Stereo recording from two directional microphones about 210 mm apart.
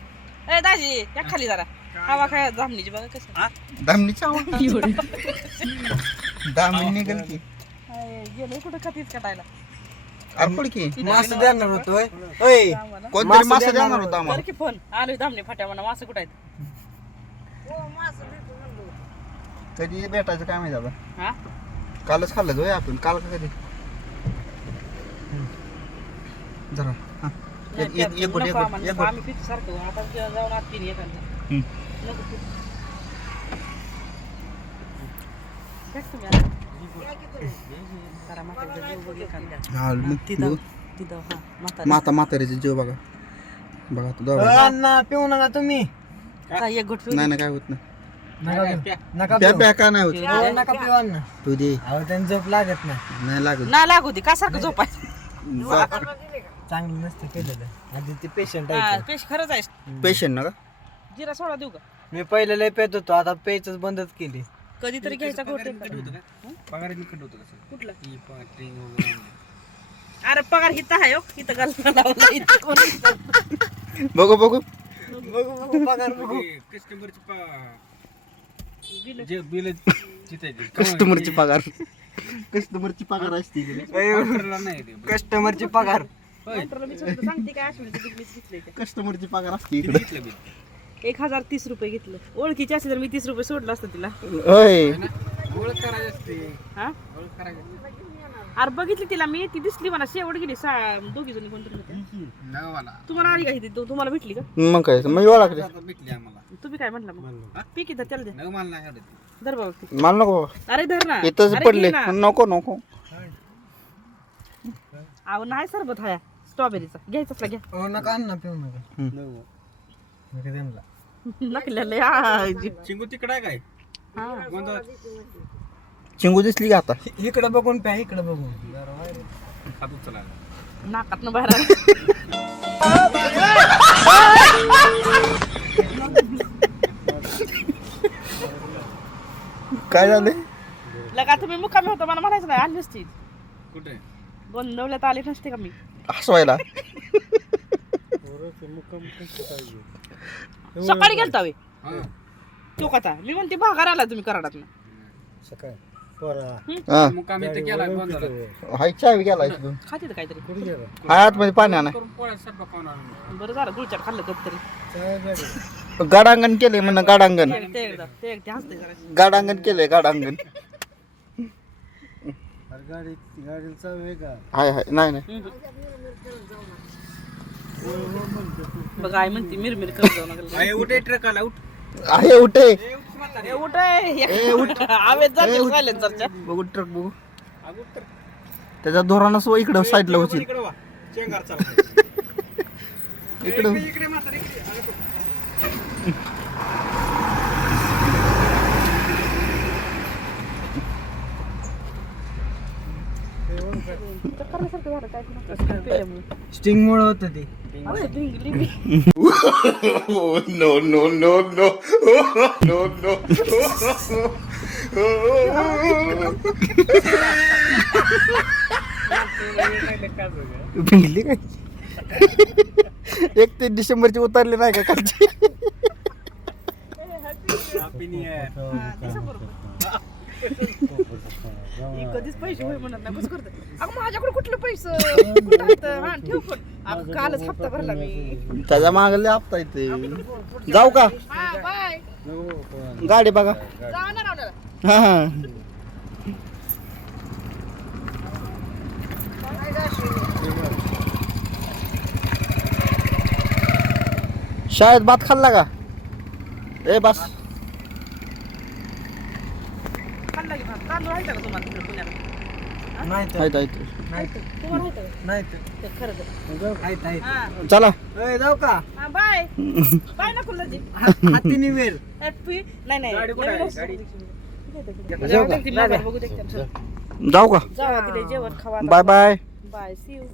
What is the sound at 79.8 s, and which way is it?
Speech, 20° left (ahead or behind).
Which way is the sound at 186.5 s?
5° left (ahead or behind).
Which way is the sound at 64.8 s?
25° right (ahead or behind).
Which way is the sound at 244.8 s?
35° right (ahead or behind).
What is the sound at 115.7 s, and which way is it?
Speech, 15° right (ahead or behind).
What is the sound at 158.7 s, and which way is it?
Speech, 25° left (ahead or behind).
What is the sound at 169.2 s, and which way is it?
A man's voice, 10° right (ahead or behind).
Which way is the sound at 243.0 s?
35° right (ahead or behind).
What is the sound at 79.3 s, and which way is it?
Speech, centre (ahead or behind).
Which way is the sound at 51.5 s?
30° left (ahead or behind).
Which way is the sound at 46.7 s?
20° right (ahead or behind).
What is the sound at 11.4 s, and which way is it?
Speech, 50° left (ahead or behind).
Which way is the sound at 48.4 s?
35° left (ahead or behind).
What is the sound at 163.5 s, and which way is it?
Speech, centre (ahead or behind).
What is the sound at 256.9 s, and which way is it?
Speech, 20° right (ahead or behind).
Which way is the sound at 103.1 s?
55° left (ahead or behind).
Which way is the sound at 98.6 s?
Centre (ahead or behind).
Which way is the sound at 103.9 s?
5° left (ahead or behind).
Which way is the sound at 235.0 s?
30° right (ahead or behind).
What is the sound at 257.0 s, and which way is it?
Speech, 30° right (ahead or behind).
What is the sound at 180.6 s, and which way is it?
Speech, 55° right (ahead or behind).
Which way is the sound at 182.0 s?
20° left (ahead or behind).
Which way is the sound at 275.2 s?
55° right (ahead or behind).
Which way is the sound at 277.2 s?
10° right (ahead or behind).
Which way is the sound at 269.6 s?
25° right (ahead or behind).